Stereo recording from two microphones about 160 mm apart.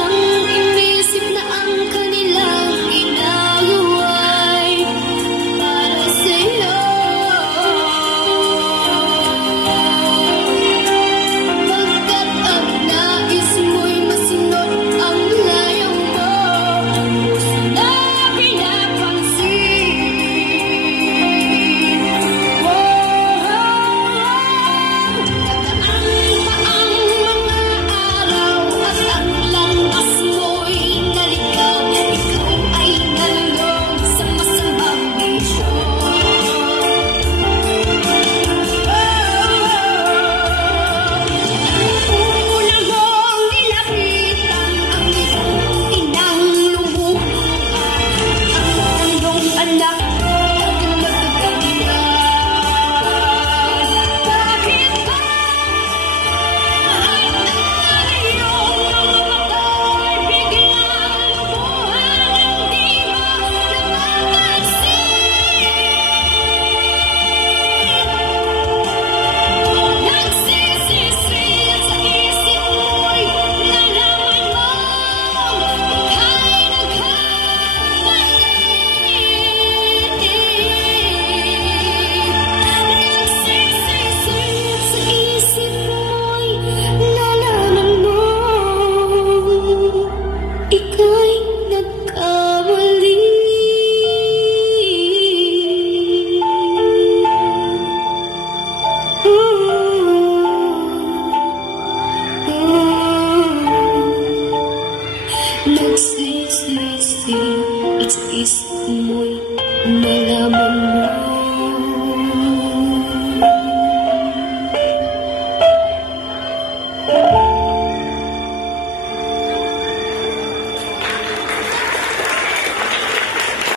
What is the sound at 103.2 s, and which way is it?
Music, 55° right (ahead or behind).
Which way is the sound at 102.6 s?
55° right (ahead or behind).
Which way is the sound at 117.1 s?
55° right (ahead or behind).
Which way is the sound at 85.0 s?
55° right (ahead or behind).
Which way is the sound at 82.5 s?
55° right (ahead or behind).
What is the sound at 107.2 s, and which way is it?
Music, 50° right (ahead or behind).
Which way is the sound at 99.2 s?
50° right (ahead or behind).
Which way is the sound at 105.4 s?
55° right (ahead or behind).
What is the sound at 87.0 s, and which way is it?
Music, 55° right (ahead or behind).